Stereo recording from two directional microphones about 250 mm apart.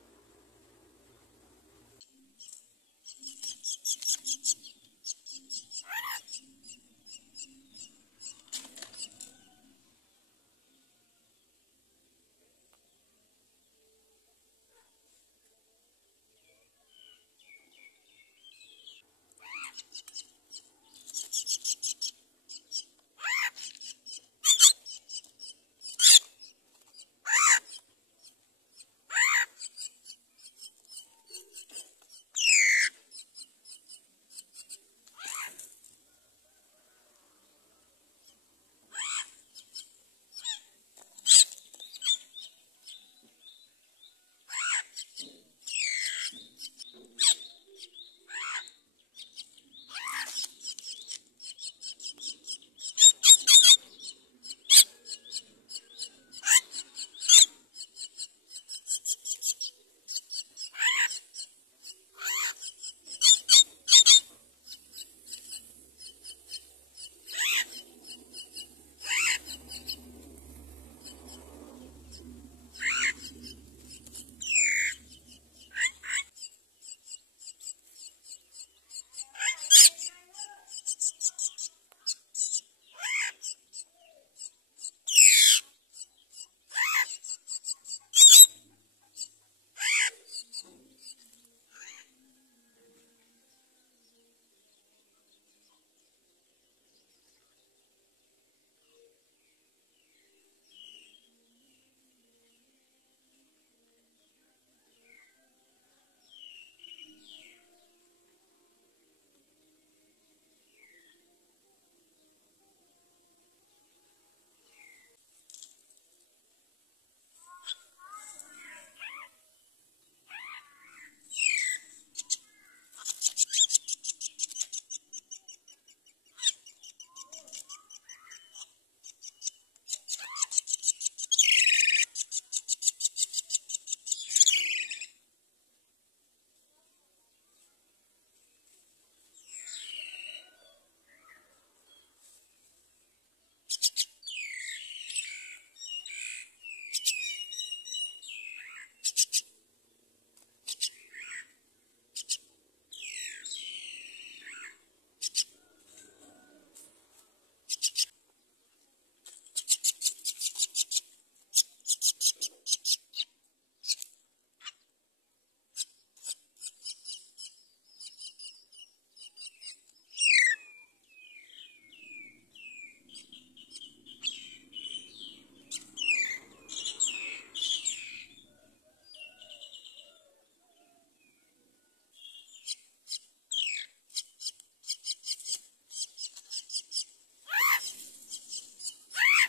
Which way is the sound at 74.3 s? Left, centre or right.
Right.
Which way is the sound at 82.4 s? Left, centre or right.
Right.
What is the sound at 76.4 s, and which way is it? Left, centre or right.
Filing, right.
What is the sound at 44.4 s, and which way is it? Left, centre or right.
Owl, centre.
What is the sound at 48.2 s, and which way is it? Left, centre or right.
Frog, centre.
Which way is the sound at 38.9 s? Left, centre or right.
Centre.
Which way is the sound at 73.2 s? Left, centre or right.
Centre.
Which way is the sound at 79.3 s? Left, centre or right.
Right.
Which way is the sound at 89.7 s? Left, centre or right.
Right.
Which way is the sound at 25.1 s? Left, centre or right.
Right.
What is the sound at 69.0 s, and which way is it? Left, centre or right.
Owl, right.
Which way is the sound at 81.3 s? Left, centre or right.
Centre.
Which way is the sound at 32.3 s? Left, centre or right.
Centre.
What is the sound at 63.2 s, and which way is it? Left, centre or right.
Squeak, right.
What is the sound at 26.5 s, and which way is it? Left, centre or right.
Bird, centre.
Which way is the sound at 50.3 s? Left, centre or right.
Centre.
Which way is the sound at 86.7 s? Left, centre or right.
Right.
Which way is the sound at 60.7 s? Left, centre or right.
Centre.